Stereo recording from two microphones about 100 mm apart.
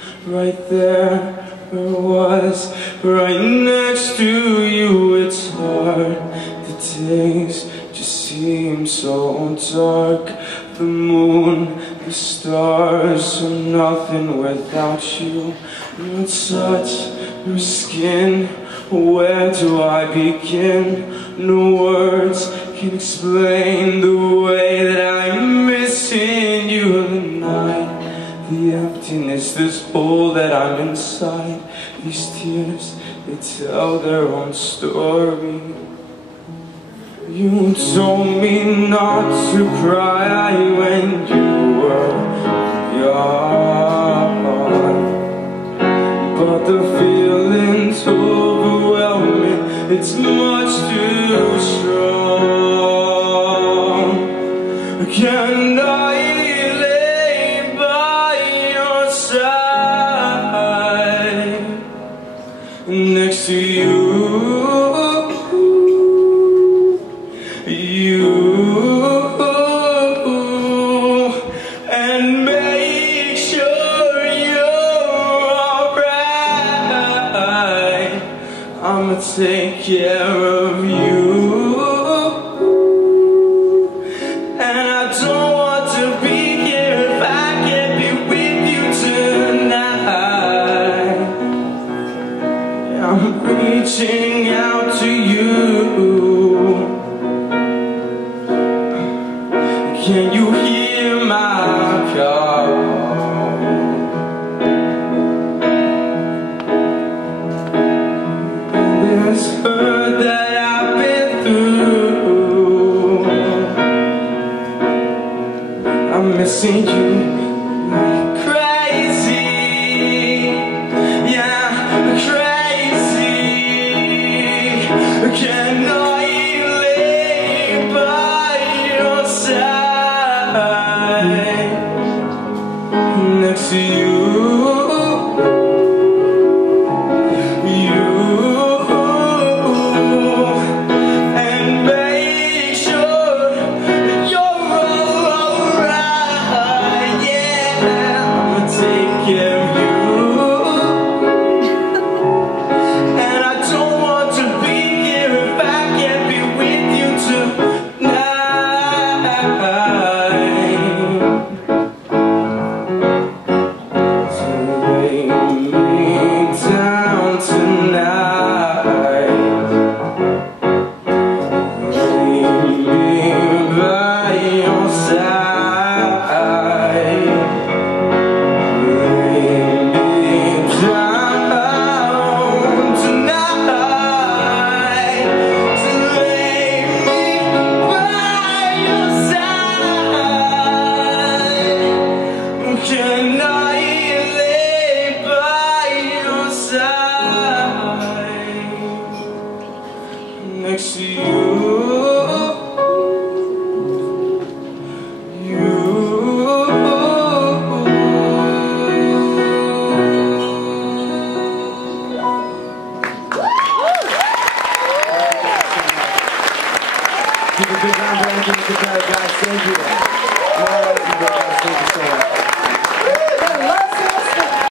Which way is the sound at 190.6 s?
20° left (ahead or behind).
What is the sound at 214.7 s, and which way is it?
Applause, 35° left (ahead or behind).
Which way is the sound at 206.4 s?
20° left (ahead or behind).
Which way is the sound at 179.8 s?
15° left (ahead or behind).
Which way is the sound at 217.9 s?
30° left (ahead or behind).